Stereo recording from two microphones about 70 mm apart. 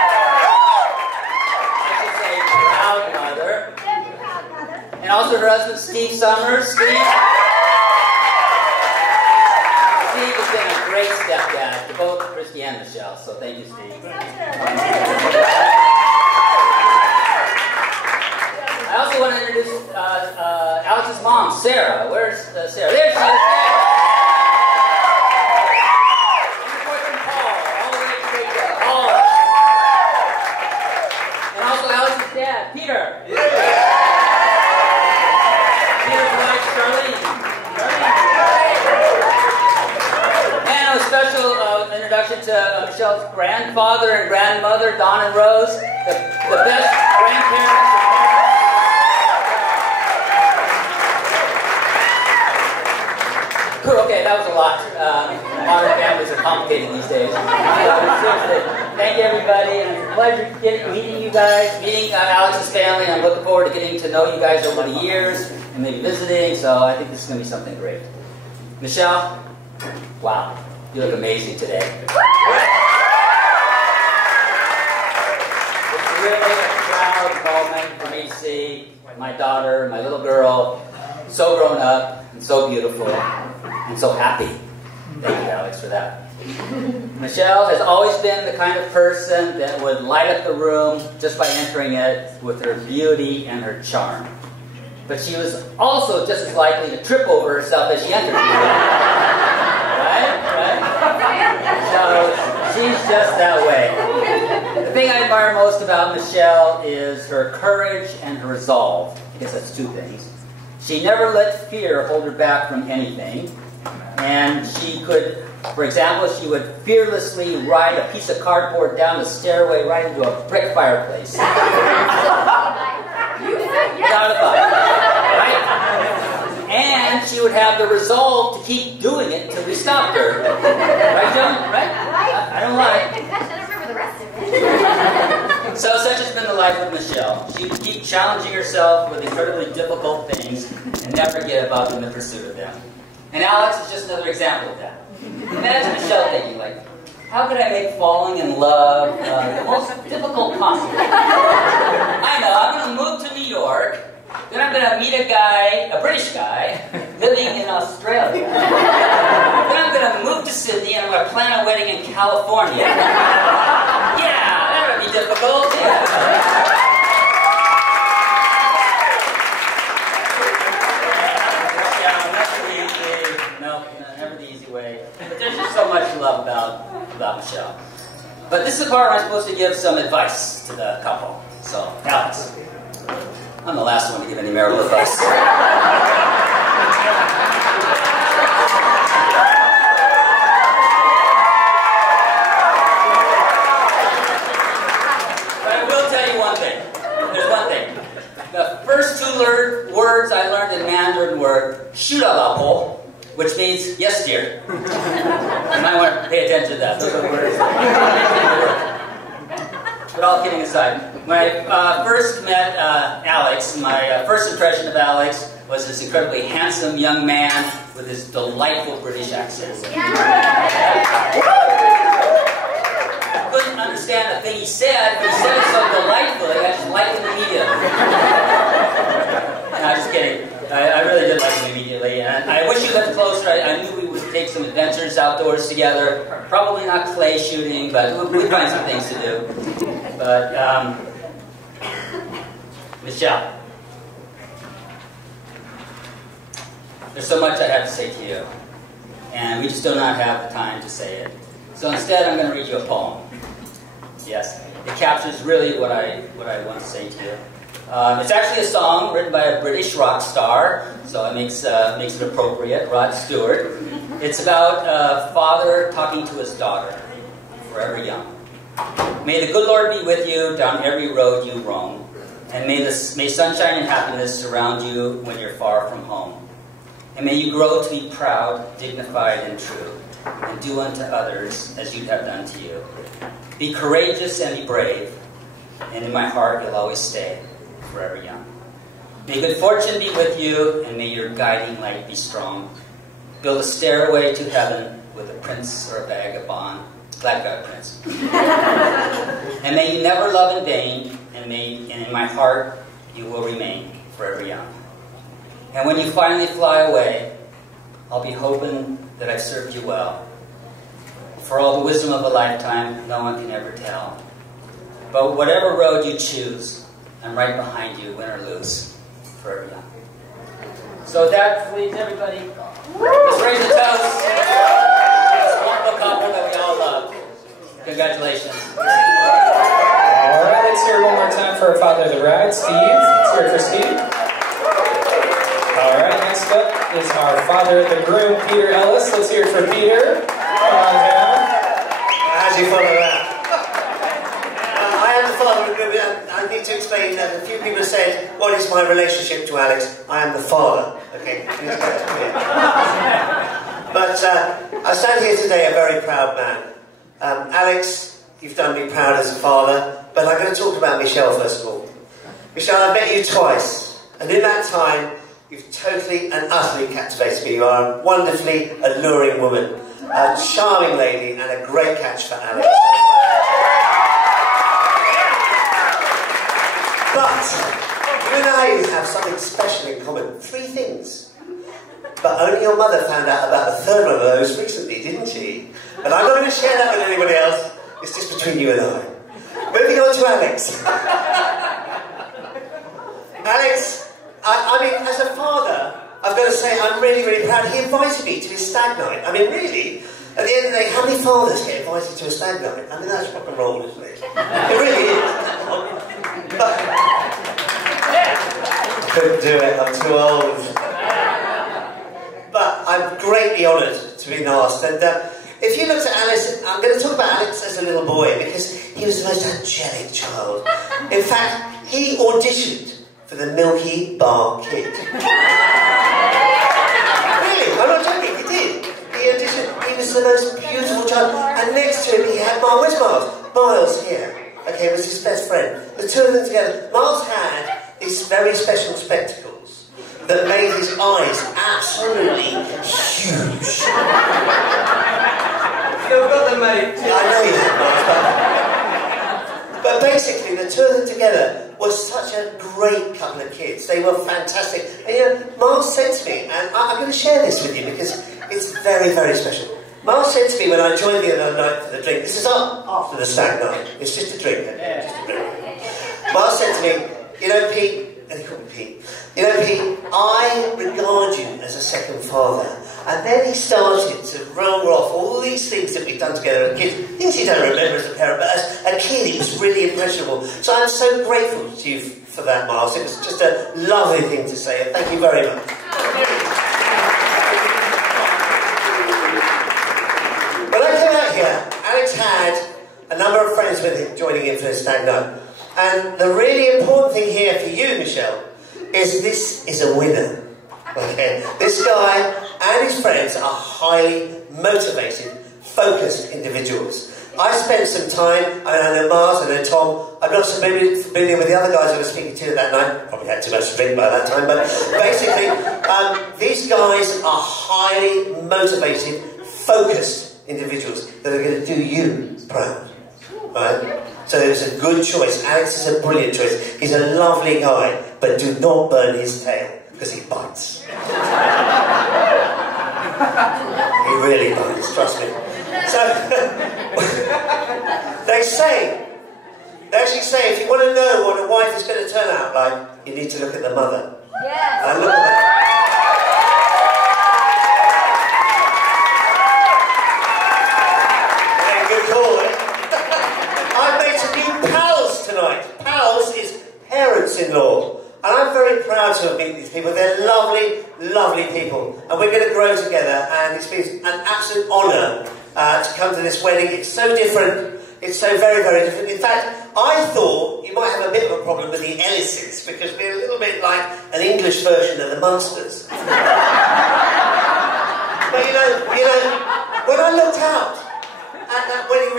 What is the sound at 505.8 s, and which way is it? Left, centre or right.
A man's voice, right.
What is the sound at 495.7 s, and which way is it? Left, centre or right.
A man's voice, right.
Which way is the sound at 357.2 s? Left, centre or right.
Right.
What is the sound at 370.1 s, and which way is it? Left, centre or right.
Speech, right.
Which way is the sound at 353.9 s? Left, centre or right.
Right.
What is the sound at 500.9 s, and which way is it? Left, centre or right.
A man's voice, right.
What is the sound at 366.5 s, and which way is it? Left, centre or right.
Speech, right.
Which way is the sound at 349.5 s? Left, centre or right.
Right.